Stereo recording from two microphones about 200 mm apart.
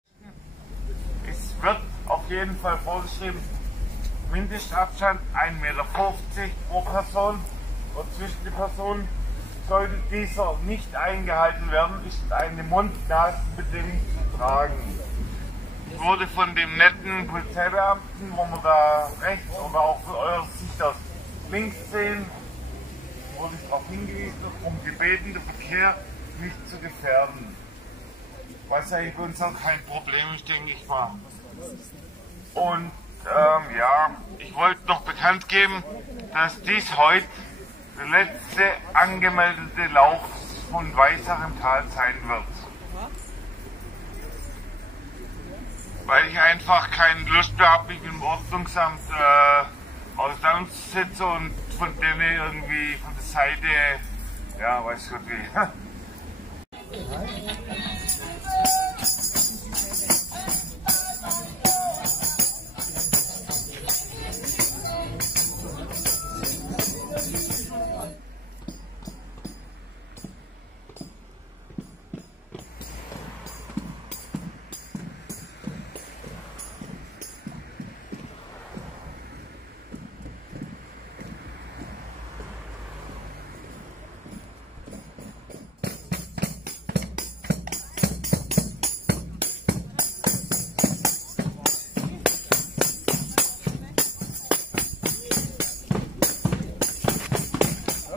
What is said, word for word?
Es wird auf jeden Fall vorgeschrieben, Mindestabstand ein Meter fünfzig pro Person und zwischen den Personen. Sollte dieser nicht eingehalten werden, ist eine Mund-Nasen-Bedeckung zu tragen. Wurde von dem netten Polizeibeamten, wo wir da rechts oder auch für eure Sicht aus links sehen, wurde ich darauf hingewiesen, um gebeten, den Verkehr nicht zu gefährden. Was eigentlich für uns auch kein Problem ist, denke ich mal. Und ähm, ja, ich wollte noch bekannt geben, dass dies heute der letzte angemeldete Lauf von Weissach im Tal sein wird. Weil ich einfach keine Lust mehr habe, mich im Ordnungsamt äh, auseinanderzusetzen und von denen irgendwie von der Seite, ja, weiß Gott wie.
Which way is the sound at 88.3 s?
55° right (ahead or behind).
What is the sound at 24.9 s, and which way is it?
Speech, 50° right (ahead or behind).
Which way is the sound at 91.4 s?
50° right (ahead or behind).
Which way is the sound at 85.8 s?
55° right (ahead or behind).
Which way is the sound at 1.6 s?
5° left (ahead or behind).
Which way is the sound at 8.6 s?
10° left (ahead or behind).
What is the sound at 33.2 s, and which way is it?
A man's voice, 5° right (ahead or behind).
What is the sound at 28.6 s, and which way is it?
Speech, 40° right (ahead or behind).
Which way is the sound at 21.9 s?
10° right (ahead or behind).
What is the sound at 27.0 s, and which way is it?
Speech, 55° right (ahead or behind).